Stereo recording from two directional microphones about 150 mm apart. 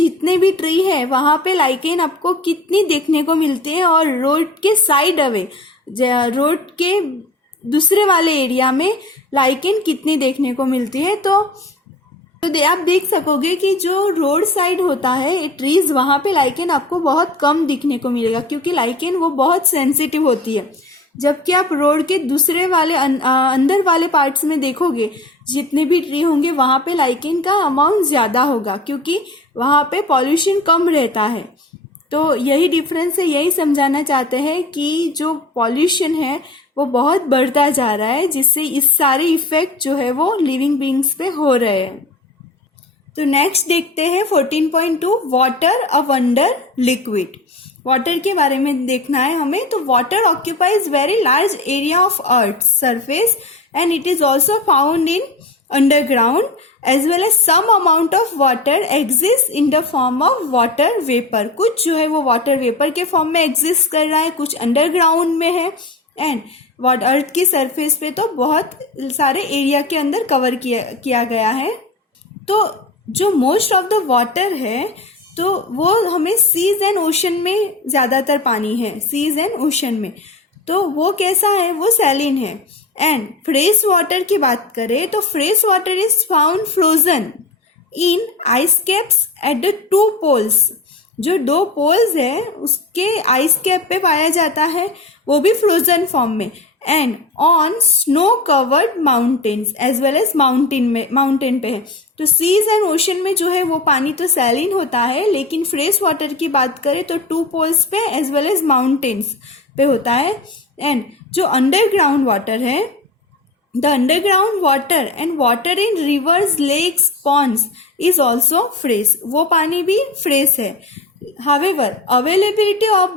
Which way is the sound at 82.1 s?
50° left (ahead or behind).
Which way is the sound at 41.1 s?
30° left (ahead or behind).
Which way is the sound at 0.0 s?
30° left (ahead or behind).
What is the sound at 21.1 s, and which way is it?
A woman's voice, 25° left (ahead or behind).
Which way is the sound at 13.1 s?
50° left (ahead or behind).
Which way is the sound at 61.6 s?
45° left (ahead or behind).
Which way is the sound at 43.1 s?
45° left (ahead or behind).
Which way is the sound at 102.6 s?
40° left (ahead or behind).